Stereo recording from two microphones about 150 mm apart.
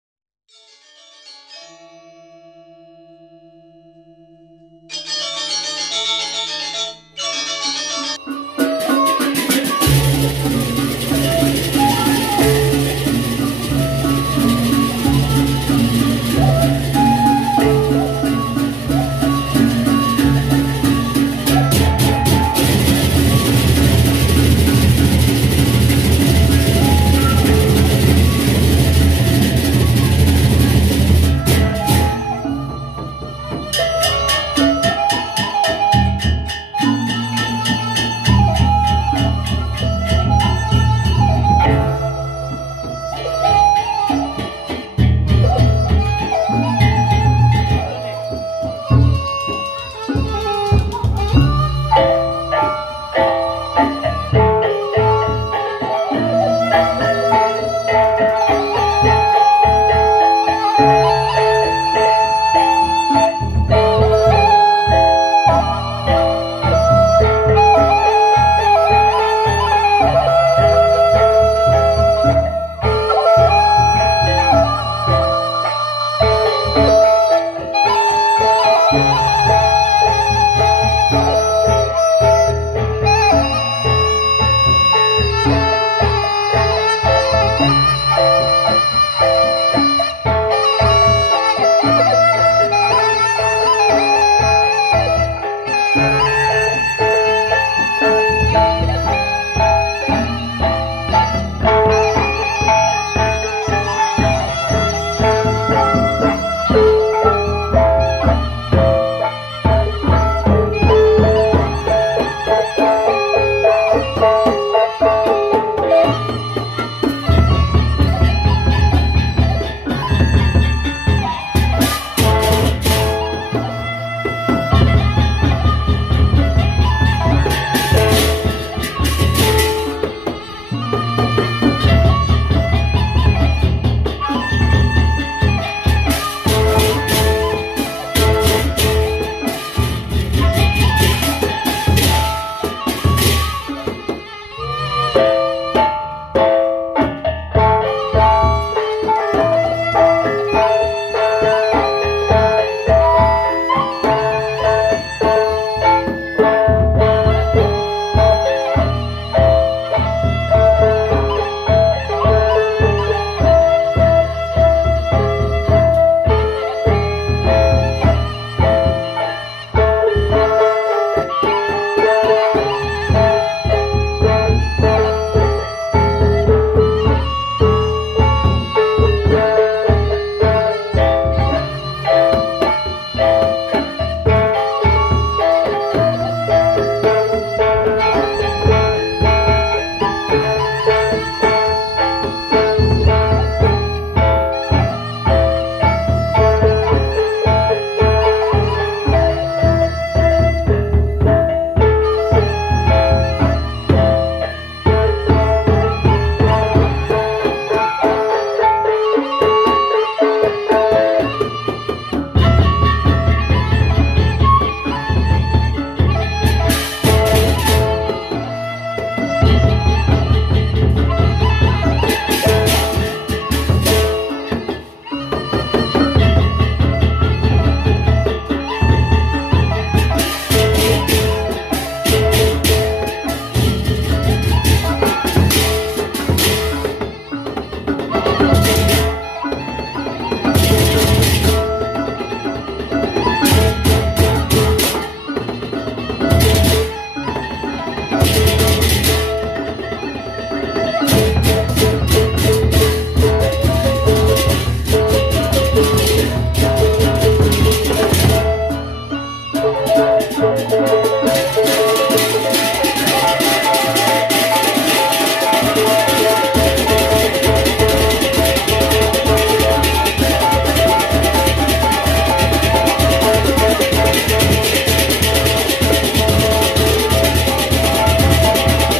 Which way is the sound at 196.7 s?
20° right (ahead or behind).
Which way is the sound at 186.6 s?
25° right (ahead or behind).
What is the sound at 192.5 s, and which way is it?
Music, 60° right (ahead or behind).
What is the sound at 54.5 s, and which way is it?
Music, 45° left (ahead or behind).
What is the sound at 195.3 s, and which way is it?
Music, 20° right (ahead or behind).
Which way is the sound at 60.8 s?
Centre (ahead or behind).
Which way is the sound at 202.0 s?
20° right (ahead or behind).